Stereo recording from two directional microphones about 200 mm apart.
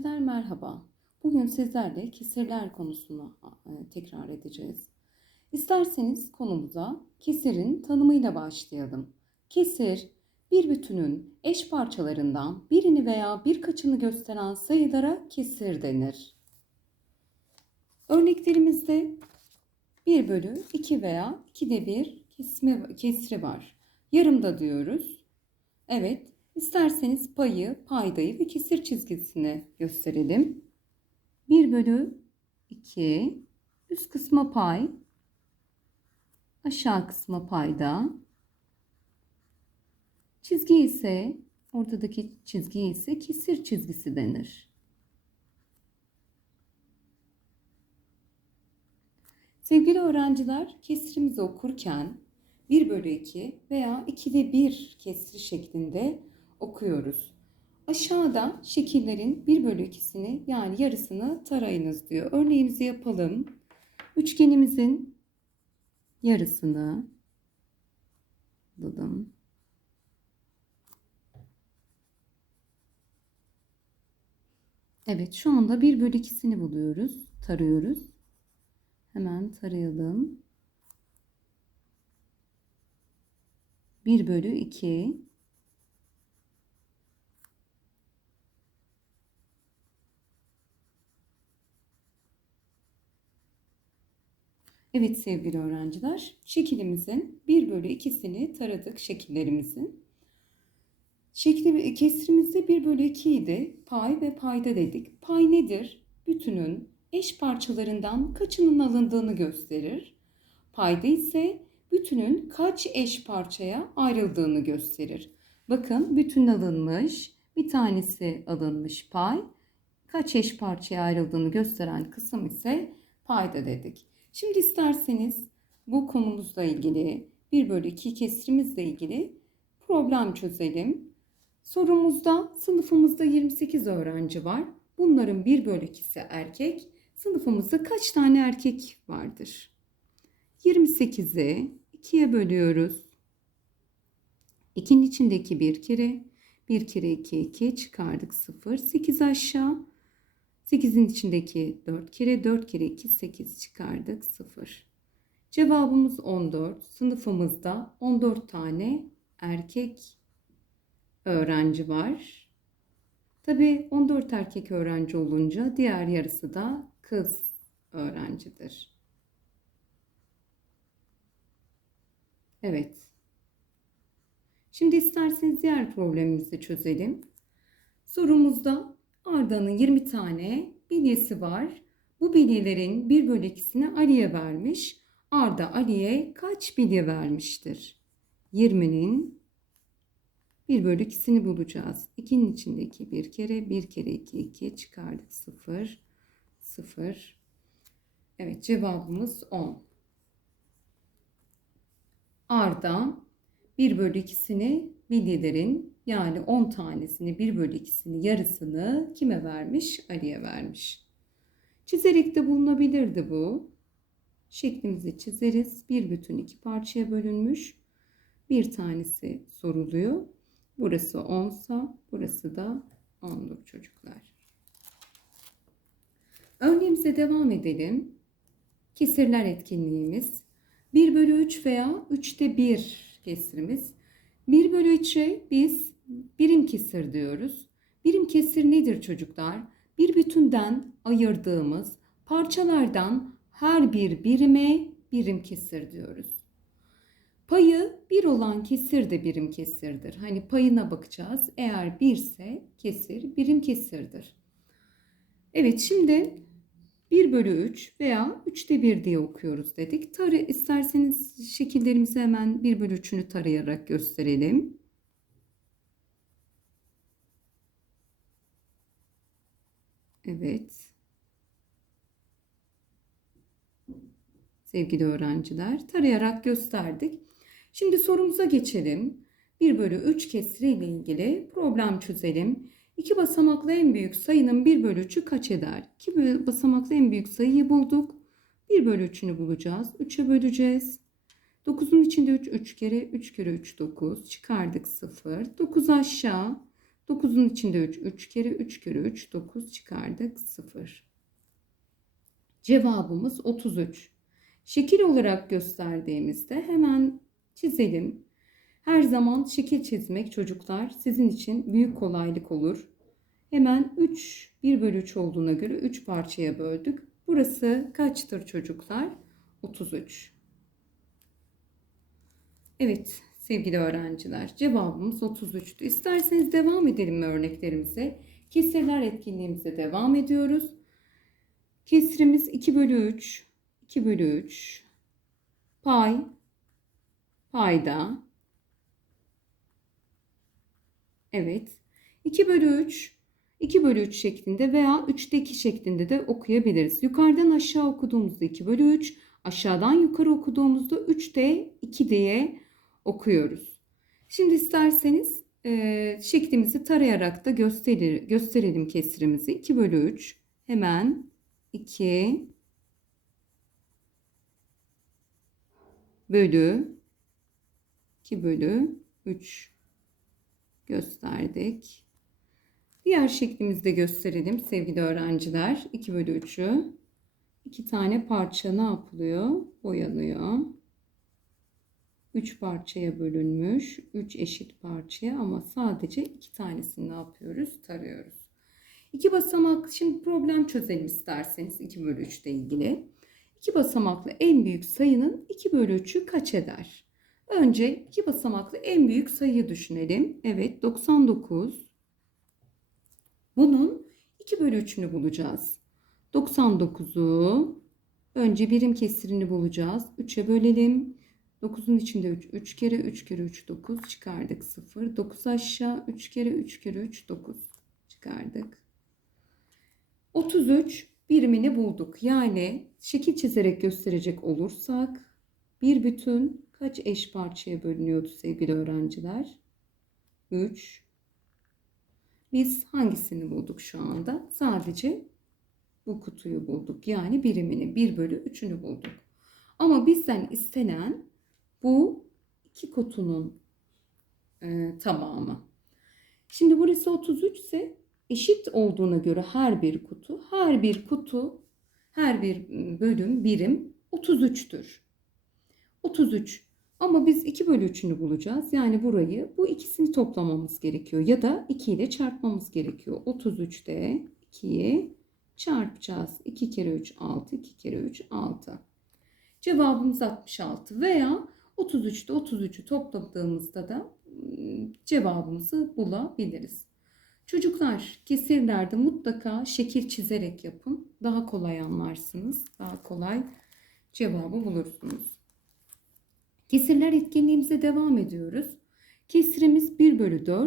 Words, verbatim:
Merhaba, bugün sizlerle kesirler konusunu tekrar edeceğiz. İsterseniz konumuza kesirin tanımıyla başlayalım. Kesir, bir bütünün eş parçalarından birini veya birkaçını gösteren sayılara kesir denir. Örneklerimizde bir bölü iki veya ikide bir kesme, kesri var. Yarımda diyoruz. Evet. İsterseniz payı, paydayı ve kesir çizgisini gösterelim. bir bölü iki, üst kısma pay, aşağı kısma payda. Çizgi ise, ortadaki çizgi ise kesir çizgisi denir. Sevgili öğrenciler, kesrimizi okurken bir bölü iki veya ikide bir kesri şeklinde okuyoruz. Aşağıda şekillerin bir bölü ikisini yani yarısını tarayınız diyor. Örneğimizi yapalım. Üçgenimizin yarısını bulalım. Evet, şu anda bir bölü ikisini buluyoruz. Tarıyoruz. Hemen tarayalım. bir bölü iki. Evet sevgili öğrenciler, şeklimizin bir bölü ikisini taradık şekillerimizin. Şekli, kesrimizde bir bölü iki idi. Pay ve payda dedik. Pay nedir? Bütünün eş parçalarından kaçının alındığını gösterir. Payda ise bütünün kaç eş parçaya ayrıldığını gösterir. Bakın bütün alınmış, bir tanesi alınmış pay. Kaç eş parçaya ayrıldığını gösteren kısım ise payda dedik. Şimdi isterseniz bu konumuzla ilgili bir bölü iki kesrimizle ilgili problem çözelim. Sorumuzda sınıfımızda yirmi sekiz öğrenci var. Bunların bir bölü ikisi erkek. Sınıfımızda kaç tane erkek vardır? yirmi sekizi ikiye bölüyoruz. ikinin içindeki bir kere. bir kere iki, iki çıkardık sıfır. sekiz aşağı. sekizin içindeki dört kere, dört kere iki, sekiz çıkardık sıfır. Cevabımız on dört. Sınıfımızda on dört tane erkek öğrenci var. Tabii on dört erkek öğrenci olunca diğer yarısı da kız öğrencidir. Evet. Şimdi isterseniz diğer problemimizi çözelim. Sorumuzda Arda'nın yirmi tane bilyesi var. Bu bilyelerin bir bölü ikisini Ali'ye vermiş. Arda Ali'ye kaç bilye vermiştir? yirminin bir bölü ikisini bulacağız. ikinin içindeki bir kere, bir kere iki, iki çıkardık sıfır, sıfır. Evet, cevabımız on. Arda bir bölü ikisini bilyelerin yani on tanesini bir bölü ikisini yarısını kime vermiş? Ali'ye vermiş. Çizerek de bulunabilirdi bu. Şeklimizi çizeriz. Bir bütün iki parçaya bölünmüş. Bir tanesi soruluyor. Burası onsa burası da ondur çocuklar. Örneğimize devam edelim. Kesirler etkinliğimiz. bir bölü üç veya üçte bir kesrimiz. bir bölü üçe biz birim kesir diyoruz. Birim kesir nedir çocuklar? Bir bütünden ayırdığımız parçalardan her bir birime birim kesir diyoruz. Payı bir olan kesir de birim kesirdir. Hani payına bakacağız. Eğer bir ise kesir birim kesirdir. Evet, şimdi bir bölü üç veya üçte bir diye okuyoruz dedik. Tarı, isterseniz şekillerimizi hemen bir bölü üçünü tarayarak gösterelim. Evet. Sevgili öğrenciler, tarayarak gösterdik. Şimdi sorumuza geçelim. bir bölü üç kesri ile ilgili problem çözelim. iki basamaklı en büyük sayının bir bölü üçü kaç eder? iki basamaklı en büyük sayıyı bulduk. bir bölü üçünü bulacağız. üçe böleceğiz. dokuzun içinde üç, üç kere, üç kere üç, dokuz. Çıkardık sıfır. dokuz aşağı. dokuzun içinde üç, üç kere, üç kere üç, dokuz. Çıkardık sıfır. Cevabımız otuz üç. Şekil olarak gösterdiğimizde hemen çizelim. Her zaman şekil çizmek çocuklar sizin için büyük kolaylık olur. Hemen üç, bir bölü üç olduğuna göre üç parçaya böldük. Burası kaçtır çocuklar? otuz üç. Evet sevgili öğrenciler, cevabımız otuz üçtü. İsterseniz devam edelim mi örneklerimize? Kesirler etkinliğimize devam ediyoruz. Kesrimiz iki bölü üç, iki bölü üç, pay, payda. Evet, iki bölü üç, iki bölü üç şeklinde veya üçte iki şeklinde de okuyabiliriz. Yukarıdan aşağı okuduğumuzda iki bölü üç, aşağıdan yukarı okuduğumuzda üçte iki diye okuyoruz. Şimdi isterseniz e, şeklimizi tarayarak da gösterir, gösterelim kesrimizi. iki bölü üç, hemen iki bölü iki bölü üç gösterdik. Diğer şeklimizi de gösterelim sevgili öğrenciler. iki bölü üçü iki tane parça ne yapılıyor? Boyanıyor. üç parçaya bölünmüş. üç eşit parçaya ama sadece iki tanesini ne yapıyoruz? Tarıyoruz. iki basamak, şimdi problem çözelim isterseniz iki bölü üç ile ilgili. iki basamaklı en büyük sayının iki bölü üçü kaç eder? Önce iki basamaklı en büyük sayıyı düşünelim. Evet, doksan dokuz. Bunun iki bölü üçünü bulacağız. doksan dokuzu önce birim kesirini bulacağız. üçe bölelim. dokuzun içinde üç, üç kere, üç kere üç, dokuz. Çıkardık sıfır. dokuz aşağı, üç kere, üç kere üç, dokuz. Çıkardık. otuz üç birimini bulduk. Yani şekil çizerek gösterecek olursak bir bütün kaç eş parçaya bölünüyordu sevgili öğrenciler? üç. Biz hangisini bulduk şu anda? Sadece bu kutuyu bulduk. Yani birimini, bir bölü üçünü bulduk. Ama bizden istenen bu iki kutunun e, tamamı. Şimdi burası otuz üç ise eşit olduğuna göre her bir kutu, her bir kutu, her bir bölüm, birim otuz üçtür. otuz üç. Ama biz iki bölü üçünü bulacağız. Yani burayı, bu ikisini toplamamız gerekiyor. Ya da iki ile çarpmamız gerekiyor. otuz üçte ikiyi çarpacağız. iki kere üç, altı. iki kere üç, altı. Cevabımız altmış altı. Veya otuz üçte otuz üçü topladığımızda da cevabımızı bulabiliriz. Çocuklar, kesirlerde mutlaka şekil çizerek yapın. Daha kolay anlarsınız. Daha kolay cevabı bulursunuz. Kesirler etkinliğimize devam ediyoruz. Kesrimiz bir bölü dört.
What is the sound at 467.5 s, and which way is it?
A woman's voice, 30° right (ahead or behind).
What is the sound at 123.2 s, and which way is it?
A woman's voice, 35° right (ahead or behind).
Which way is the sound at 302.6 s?
40° right (ahead or behind).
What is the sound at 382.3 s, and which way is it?
Speech, 30° right (ahead or behind).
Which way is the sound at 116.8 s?
10° right (ahead or behind).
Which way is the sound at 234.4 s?
40° right (ahead or behind).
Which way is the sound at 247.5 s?
40° right (ahead or behind).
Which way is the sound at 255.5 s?
40° right (ahead or behind).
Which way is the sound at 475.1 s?
40° right (ahead or behind).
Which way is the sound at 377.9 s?
30° right (ahead or behind).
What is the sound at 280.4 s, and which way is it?
A woman's voice, 40° right (ahead or behind).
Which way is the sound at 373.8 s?
45° right (ahead or behind).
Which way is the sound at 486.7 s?
40° right (ahead or behind).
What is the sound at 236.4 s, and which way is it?
A woman's voice, 35° right (ahead or behind).